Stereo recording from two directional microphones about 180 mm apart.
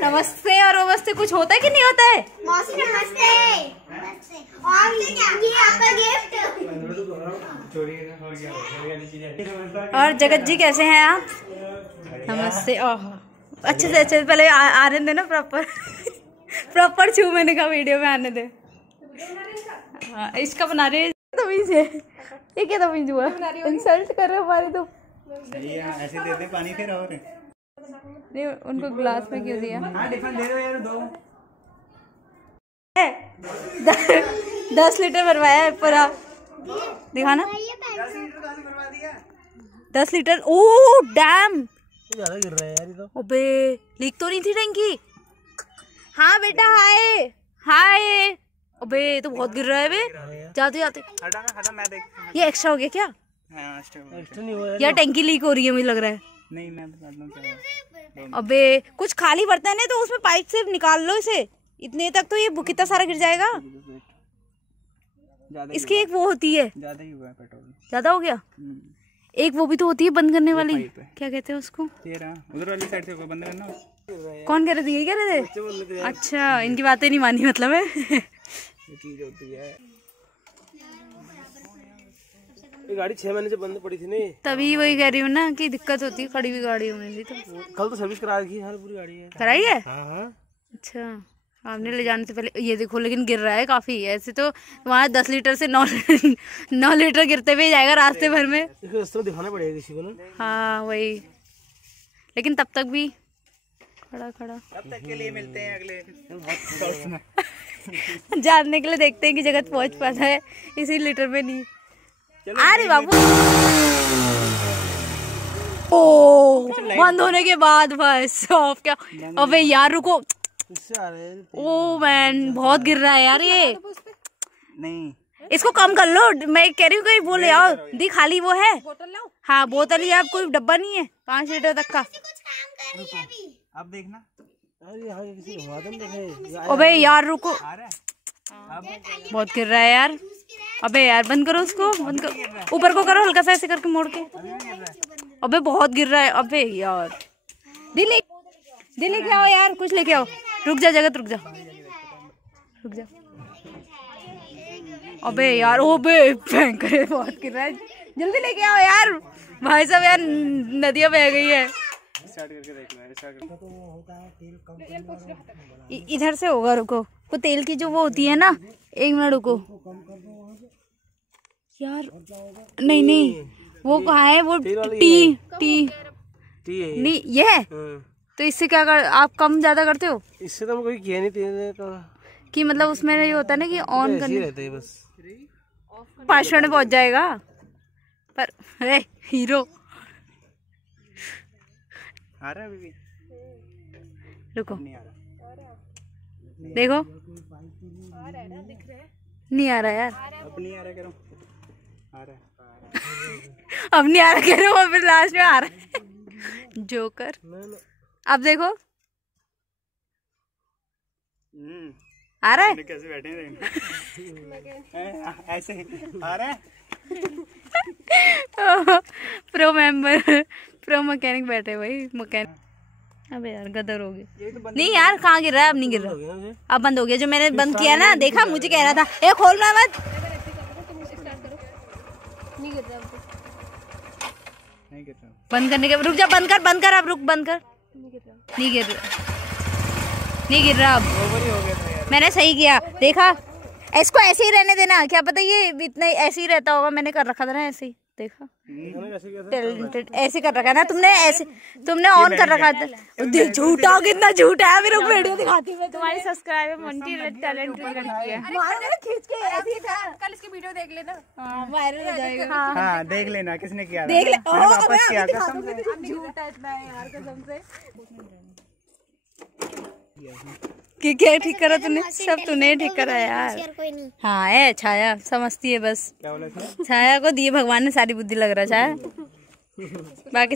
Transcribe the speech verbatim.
नमस्ते और नमस्ते कुछ होता है कि नहीं होता है? मौसी नमस्ते। और ये आपका गिफ्ट। और जगत जी कैसे हैं आप? नमस्ते। ओह अच्छे से अच्छे से पहले आ, आने दे ना प्रॉपर प्रॉपर छू मैंने कहा वीडियो में आने दे। हाँ इसका बना रहे तमीज है। ये क्या तमीज हुआ? इंसल्ट कर रहे हो हमारे तो। ऐसे देते पानी फिर और नहीं उनको ग्लास में क्यों दिया? हाँ टिफिन दे दो यार दो। दस लीटर भरवाया है पूरा। दिखाना दस लीटर। ओह डैम ज्यादा गिर रहा है यार ये तो। अबे लीक तो नहीं थी टंकी? हाँ बेटा हाय हाय। अबे तो बहुत गिर रहा है बे। जाते जाते हटा हटा मैं देख। ये एक्स्ट्रा हो गया क्या? हाँ एक्स्ट्रा नहीं हुआ यार। टंकी लीक हो रही है मुझे लग रहा है। नहीं मैं बता दूं क्या। अबे कुछ खाली बर्तन है तो उसमें पाइप से निकाल लो इसे। इतने तक तो ये कितना सारा गिर जाएगा। इसकी एक वो होती है ज्यादा ही हुआ है पेट्रोल। ज्यादा हो गया। एक वो भी तो होती है बंद करने वाली। क्या कहते हैं उसको? तेरा उधर वाली साइड से बंद करना। कौन कह रहे थे? ये कह रहे थे। अच्छा इनकी बातें नहीं मानी मतलब है। चीज होती है। ये गाड़ी छह महीने से बंद पड़ी थी नहीं तभी वही कह रही हूँ ना कि दिक्कत होती है खड़ी हुई गाड़ियों में भी। तो कल तो सर्विस करा दी है पूरी गाड़ी है। कराई है? हाँ हाँ। अच्छा हमने ले जाने से पहले ये देखो लेकिन गिर रहा है काफी। ऐसे तो वहाँ दस लीटर से नौ नौ लीटर गिरते हुए जाएगा रास्ते भर में। तो दिखाना पड़ेगा किसी को ना। हाँ वही लेकिन तब तक भी खड़ा खड़ा तब तक के लिए मिलते हैं अगले जानने के लिए। देखते हैं कि जगत पहुँच पाता है इसी लीटर में नहीं। अरे बाबू ओ बंद होने के बाद बस ऑफ क्या। अबे यार रुको। ओ मैन बहुत गिर रहा है यार ये। नहीं इसको कम कर लो। मैं कह रही हूँ कहीं वो ले आओ। दी खाली वो है। हाँ बोतल ही है। अब कोई डब्बा नहीं है पाँच लीटर तक का। अब देखना। अबे यार रुको बहुत गिर रहा है यार। अबे यार बंद करो उसको। बंद करो ऊपर को करो हल्का सा ऐसे करके मोड़ के। अबे बहुत गिर रहा है। अबे यार दिल दिल लेके आओ यार कुछ लेके आओ। रुक जा जगत रुक जा रुक जा। अबे यार ओबे भयंकर बहुत गिर रहा है। जल्दी लेके आओ यार भाई साहब यार नदियाँ बह गई है। इधर से होगा रुको। वो तेल की जो वो होती है ना। एक मिनट रुको यार। नहीं नहीं वो कहाँ है? वो टी टी नहीं ये है। तो इससे क्या कर आप कम ज्यादा करते हो? इससे तो कोई किया नहीं तेल तो कि मतलब उसमें ये होता है ना कि ऑन करने रहते हैं बस। पाँच मिनट में पहुंच जाएगा। पर अरे हीरो आ रहा है अभी। रुको देखो नहीं आ रहा यार। अब नहीं आ रहा करो। आ रहा है। अब नहीं आ रहा कह रहे हो फिर लास्ट में आ रहा है जोकर। अब देखो आ रहा है। कैसे बैठे हैं ऐसे आ रहा है। प्रो मेंबर प्रो मैकेनिक बैठे भाई मैकेनिक। अबे यार गदर हो गया। तो नहीं यार कहाँ गिर रहा है? अब नहीं गिर रहा। अब बंद हो गया। जो मैंने बंद किया ना देखा मुझे कह रहा था ए खोलना मत। नहीं गिर रहा नहीं गिर रहा। बंद करने के रुक जा। बंद कर बंद कर अब रुक बंद कर। नहीं गिर रहा नहीं गिर रहा अब। मैंने सही किया देखा। इसको ऐसे ही रहने देना। क्या पता ये इतना ऐसे ही रहता होगा। मैंने कर रखा था ना ऐसे ही देखा। ऐसे कर रखा है ना तुमने। ऐसे तुमने ऑन कर रखा था। झूठा कितना झूठा है। मेरे को वीडियो दिखाती हूँ। तुम्हारी सब्सक्राइबर मंटी टैलेंट लड़की है। खींच के ऐसे ही था। कल इसकी वीडियो देख लेना। हाँ वायरल हो जाएगा। हाँ देख लेना किसने किया देख ले। वापस किया कसम से। झूठा इतना है यार कसम से। कि क्या ठीक करा तूने? सब तूने ठीक करा यार। हाँ है छाया समझती है बस। छाया को दिए भगवान ने सारी बुद्धि लग रहा है छाया। बाकी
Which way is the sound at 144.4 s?
15° left (ahead or behind).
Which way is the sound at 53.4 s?
35° right (ahead or behind).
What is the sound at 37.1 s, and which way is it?
A woman's voice, 10° right (ahead or behind).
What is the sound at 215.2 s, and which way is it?
A woman's voice, 5° right (ahead or behind).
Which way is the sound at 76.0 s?
5° right (ahead or behind).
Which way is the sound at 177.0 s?
15° right (ahead or behind).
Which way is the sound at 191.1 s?
5° right (ahead or behind).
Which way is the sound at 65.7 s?
Centre (ahead or behind).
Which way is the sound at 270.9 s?
Centre (ahead or behind).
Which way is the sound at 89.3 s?
Centre (ahead or behind).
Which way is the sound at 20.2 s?
15° right (ahead or behind).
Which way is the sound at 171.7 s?
35° right (ahead or behind).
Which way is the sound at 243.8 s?
20° right (ahead or behind).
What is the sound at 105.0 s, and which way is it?
Music, 70° right (ahead or behind).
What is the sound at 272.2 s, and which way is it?
Speech, centre (ahead or behind).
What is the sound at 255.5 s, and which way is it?
A woman's voice, 40° right (ahead or behind).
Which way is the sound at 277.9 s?
10° right (ahead or behind).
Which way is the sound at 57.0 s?
35° right (ahead or behind).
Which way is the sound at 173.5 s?
40° right (ahead or behind).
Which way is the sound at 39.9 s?
10° right (ahead or behind).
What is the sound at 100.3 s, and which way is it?
Speech, centre (ahead or behind).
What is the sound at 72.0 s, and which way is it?
Speech, 55° right (ahead or behind).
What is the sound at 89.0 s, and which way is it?
Speech, 50° right (ahead or behind).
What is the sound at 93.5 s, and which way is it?
Speech, 5° left (ahead or behind).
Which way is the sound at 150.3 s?
50° right (ahead or behind).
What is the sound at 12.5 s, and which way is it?
A woman's voice, 20° right (ahead or behind).